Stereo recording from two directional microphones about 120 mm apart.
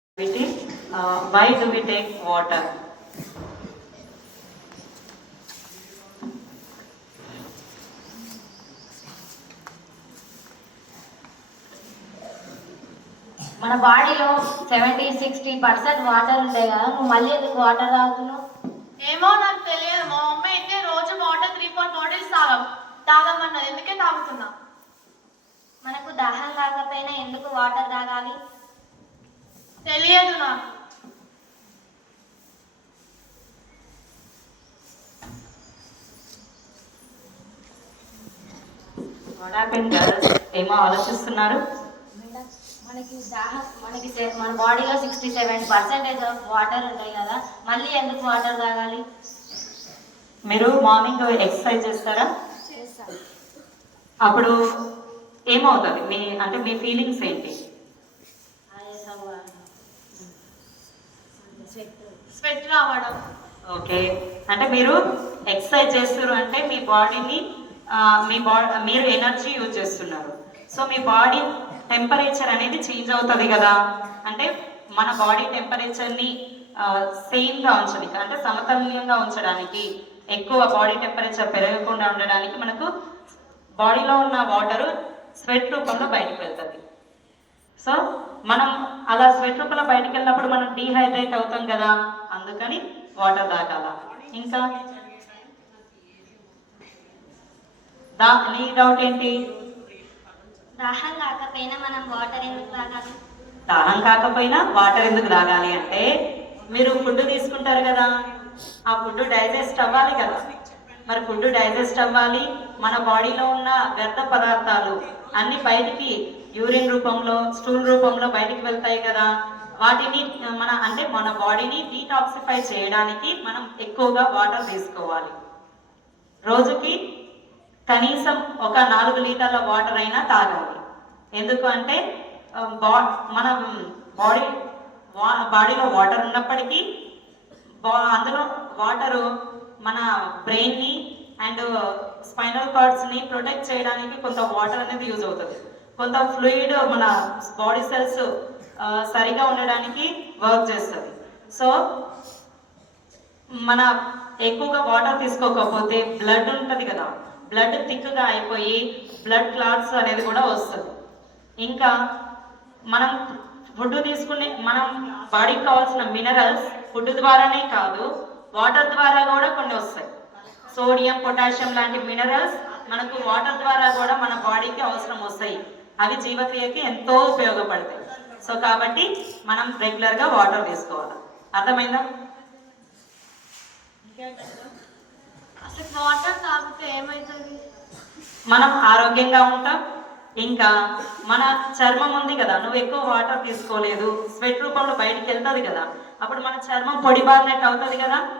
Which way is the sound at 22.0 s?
35° left (ahead or behind).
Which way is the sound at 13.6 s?
40° left (ahead or behind).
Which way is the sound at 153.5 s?
35° left (ahead or behind).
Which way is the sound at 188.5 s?
40° left (ahead or behind).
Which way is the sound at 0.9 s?
40° left (ahead or behind).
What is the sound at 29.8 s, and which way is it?
A woman's voice, 35° left (ahead or behind).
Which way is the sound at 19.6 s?
35° left (ahead or behind).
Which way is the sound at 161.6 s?
40° left (ahead or behind).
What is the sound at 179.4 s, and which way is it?
A woman's voice, 35° left (ahead or behind).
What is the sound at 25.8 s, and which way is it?
A woman's voice, 30° left (ahead or behind).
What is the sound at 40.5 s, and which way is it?
A woman's voice, 50° left (ahead or behind).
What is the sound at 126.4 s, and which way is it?
A woman's voice, 35° left (ahead or behind).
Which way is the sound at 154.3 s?
35° left (ahead or behind).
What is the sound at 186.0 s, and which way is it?
A woman's voice, 40° left (ahead or behind).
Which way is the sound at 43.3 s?
45° left (ahead or behind).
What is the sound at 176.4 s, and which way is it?
A woman's voice, 35° left (ahead or behind).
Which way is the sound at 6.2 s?
40° left (ahead or behind).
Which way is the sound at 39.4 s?
50° left (ahead or behind).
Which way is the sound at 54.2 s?
40° left (ahead or behind).